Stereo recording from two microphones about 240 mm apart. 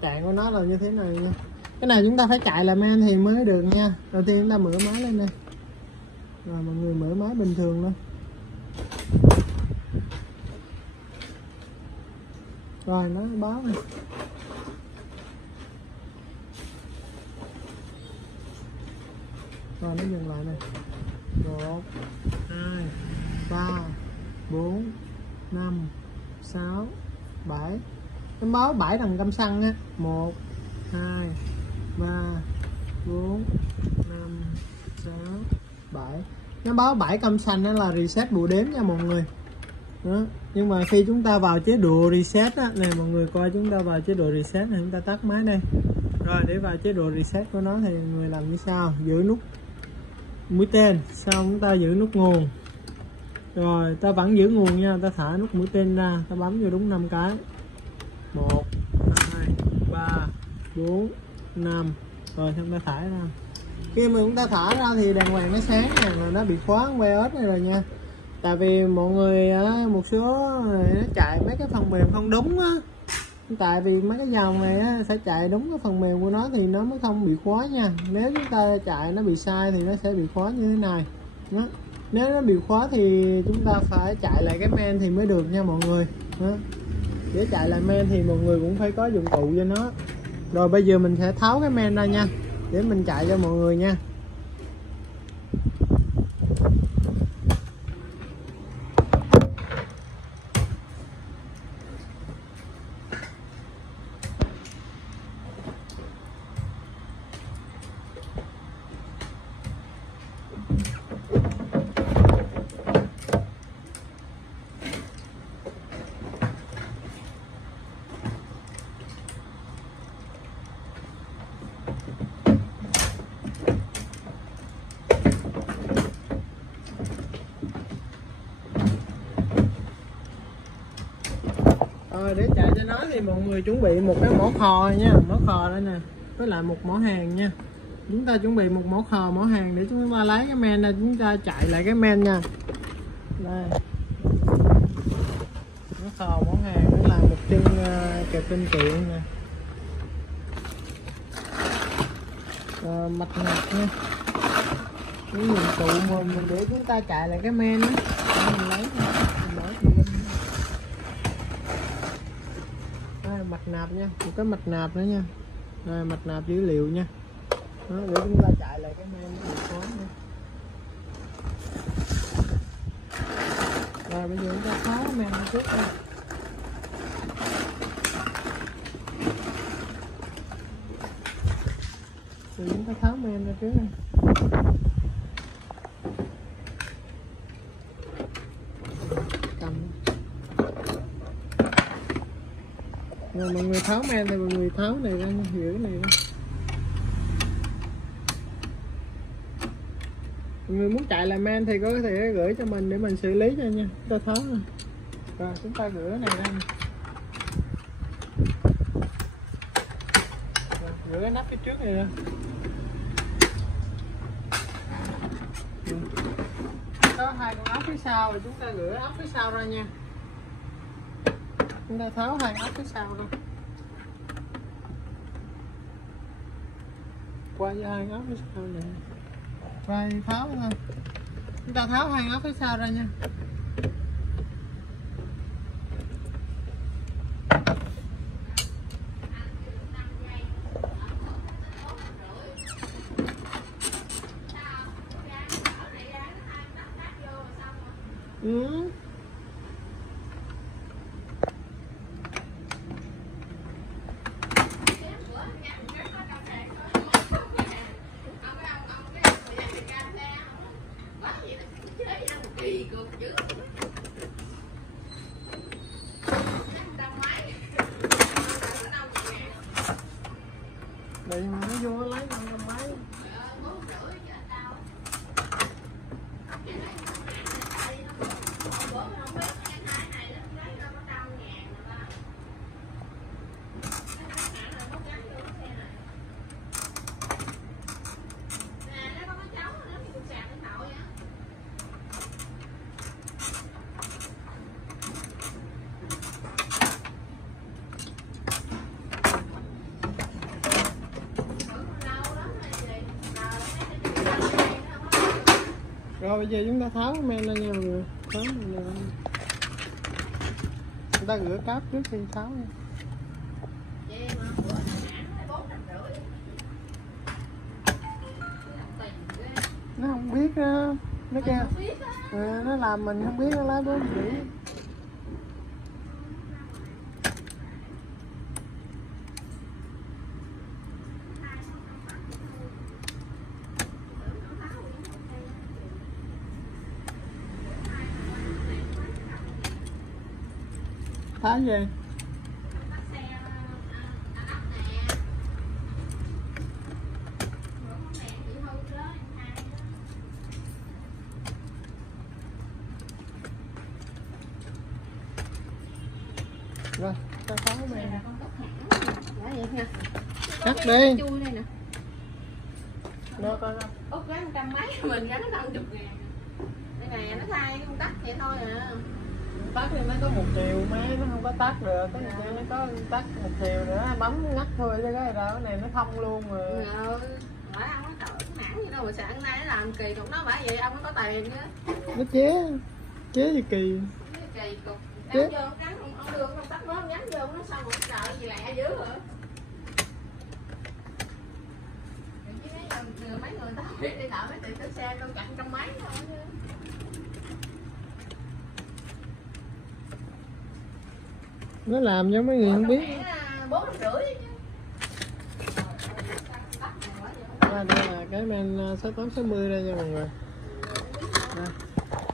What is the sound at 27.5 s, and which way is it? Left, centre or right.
Speech, centre.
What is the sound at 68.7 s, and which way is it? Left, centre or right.
A woman's voice, centre.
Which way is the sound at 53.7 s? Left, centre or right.
Centre.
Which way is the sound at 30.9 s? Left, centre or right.
Centre.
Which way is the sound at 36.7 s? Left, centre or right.
Centre.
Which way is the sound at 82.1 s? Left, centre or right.
Centre.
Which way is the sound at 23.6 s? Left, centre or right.
Centre.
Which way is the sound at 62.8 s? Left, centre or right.
Centre.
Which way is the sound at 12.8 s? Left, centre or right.
Centre.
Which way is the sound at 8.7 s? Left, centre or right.
Right.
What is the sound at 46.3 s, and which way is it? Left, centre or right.
Speech, centre.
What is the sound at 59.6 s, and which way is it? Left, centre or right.
Boat, centre.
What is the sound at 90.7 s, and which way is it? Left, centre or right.
Speech, right.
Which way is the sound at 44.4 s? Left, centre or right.
Centre.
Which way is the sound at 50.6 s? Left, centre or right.
Centre.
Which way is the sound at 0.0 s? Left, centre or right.
Centre.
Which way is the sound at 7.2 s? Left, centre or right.
Centre.